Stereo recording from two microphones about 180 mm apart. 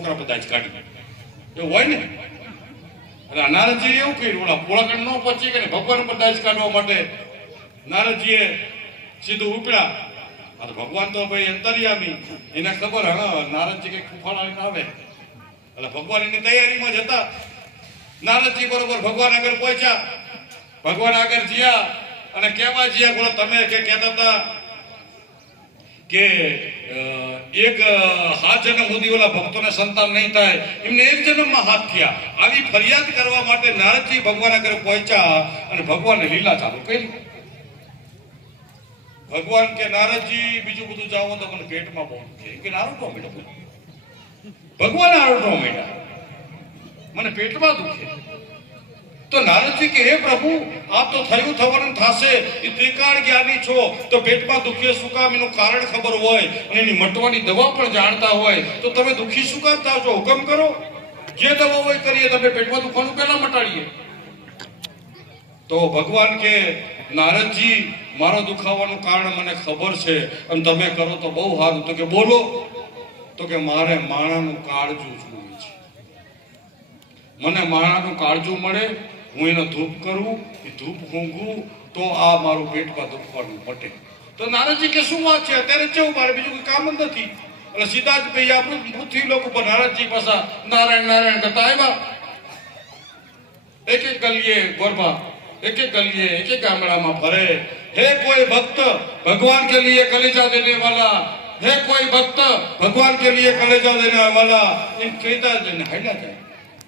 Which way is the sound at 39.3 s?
75° left (ahead or behind).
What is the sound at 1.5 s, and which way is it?
A man's voice, 70° left (ahead or behind).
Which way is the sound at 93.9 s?
75° left (ahead or behind).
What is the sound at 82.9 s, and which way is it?
A man's voice, 60° left (ahead or behind).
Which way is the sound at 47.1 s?
75° left (ahead or behind).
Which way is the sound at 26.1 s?
75° left (ahead or behind).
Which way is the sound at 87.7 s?
80° left.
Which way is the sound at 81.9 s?
75° left (ahead or behind).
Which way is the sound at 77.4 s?
75° left (ahead or behind).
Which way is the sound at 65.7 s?
75° left (ahead or behind).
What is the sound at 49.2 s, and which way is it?
A man's voice, 75° left (ahead or behind).